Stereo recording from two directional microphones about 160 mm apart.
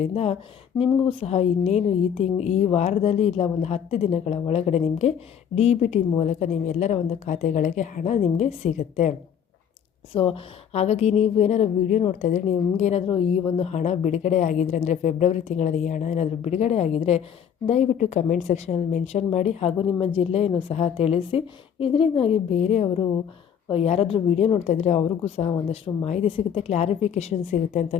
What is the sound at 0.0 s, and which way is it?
A woman's voice, 40° left (ahead or behind).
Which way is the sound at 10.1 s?
35° left (ahead or behind).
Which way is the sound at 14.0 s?
45° left (ahead or behind).